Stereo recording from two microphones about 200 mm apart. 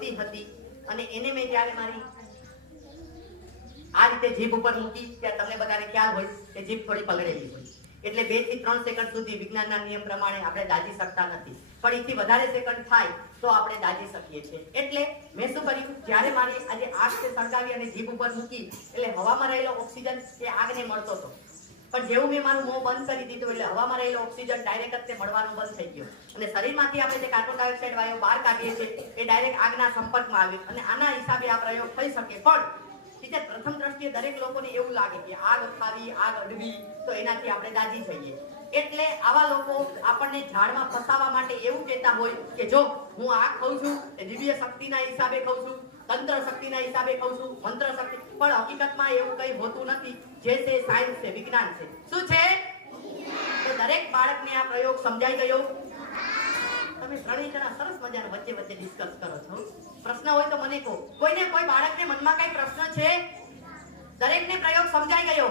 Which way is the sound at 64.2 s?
30° left (ahead or behind).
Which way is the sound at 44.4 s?
30° left (ahead or behind).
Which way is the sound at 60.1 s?
30° left (ahead or behind).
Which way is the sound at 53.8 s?
25° left (ahead or behind).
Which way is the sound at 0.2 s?
35° left (ahead or behind).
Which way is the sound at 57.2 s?
30° left (ahead or behind).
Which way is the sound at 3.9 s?
30° left (ahead or behind).